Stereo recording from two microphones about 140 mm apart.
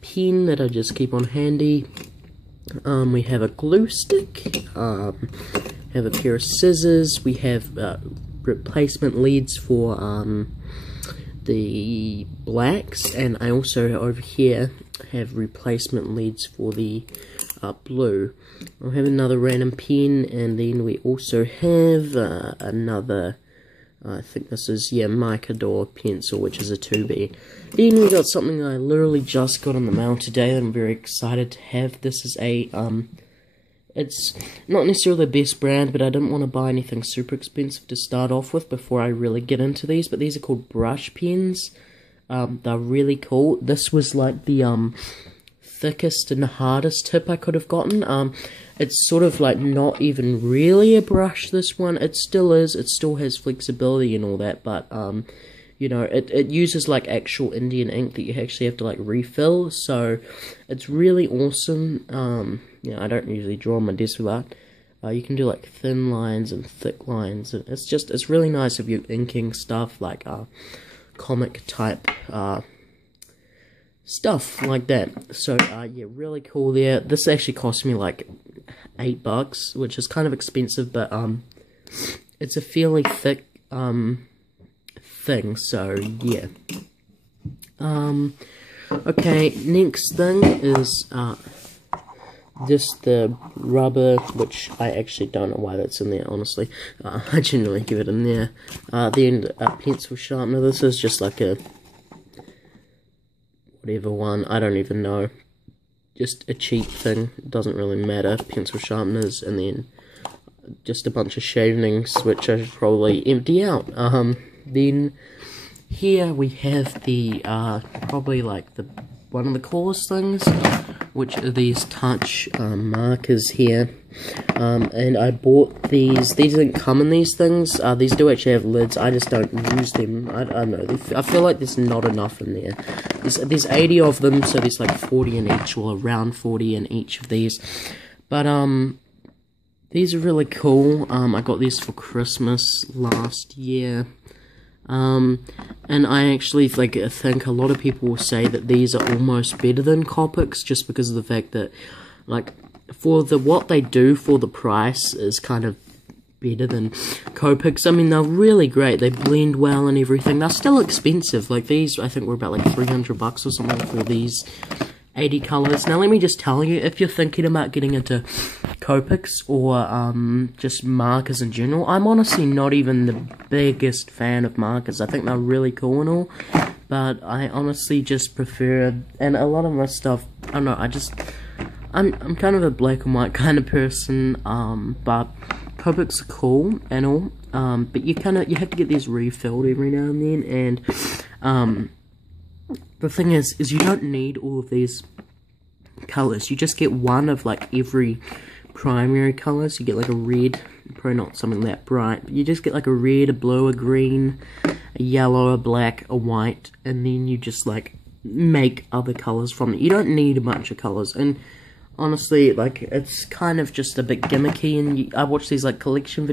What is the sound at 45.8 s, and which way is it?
Speech, 5° left (ahead or behind).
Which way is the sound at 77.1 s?
15° right (ahead or behind).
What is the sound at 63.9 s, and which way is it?
Speech, 5° right (ahead or behind).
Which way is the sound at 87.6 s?
10° right (ahead or behind).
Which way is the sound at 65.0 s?
5° left (ahead or behind).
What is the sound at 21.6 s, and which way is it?
Speech, 5° left (ahead or behind).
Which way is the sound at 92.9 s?
Centre (ahead or behind).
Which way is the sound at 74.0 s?
5° right (ahead or behind).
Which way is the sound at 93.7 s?
Centre (ahead or behind).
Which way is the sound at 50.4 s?
Centre (ahead or behind).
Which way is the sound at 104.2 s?
Centre (ahead or behind).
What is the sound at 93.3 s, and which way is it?
Speech, 15° right (ahead or behind).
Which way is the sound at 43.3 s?
5° right (ahead or behind).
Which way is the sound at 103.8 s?
Centre (ahead or behind).